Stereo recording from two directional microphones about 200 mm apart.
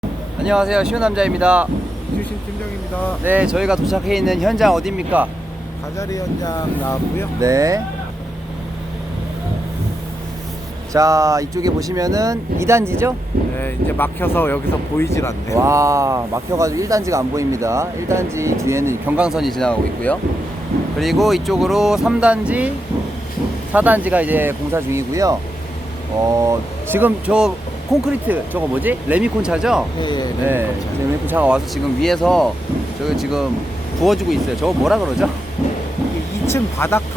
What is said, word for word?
안녕하세요, 시우남자입니다. 이주신 팀장입니다. 네, 저희가 도착해 있는 현장 어디입니까? 가자리 현장 나왔고요. 네. 자, 이쪽에 보시면은 이 단지죠? 네, 이제 막혀서 여기서 보이질 않네요. 와, 막혀가지고 일 단지가 안 보입니다. 일 단지 뒤에는 경강선이 지나가고 있고요. 그리고 이쪽으로 삼 단지, 사 단지가 이제 공사 중이고요. 어, 지금 저 콘크리트, 저거 뭐지? 레미콘 차죠? 네, 네, 네, 레미콘 차가 와서 지금 위에서 저기 지금 부어주고 있어요. 저거 뭐라 그러죠? 이 층 바닥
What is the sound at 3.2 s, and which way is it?
Speech, 5° right (ahead or behind).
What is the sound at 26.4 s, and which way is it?
Speech, 10° right (ahead or behind).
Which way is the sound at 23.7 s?
10° right (ahead or behind).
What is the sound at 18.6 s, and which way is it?
Speech, 15° right (ahead or behind).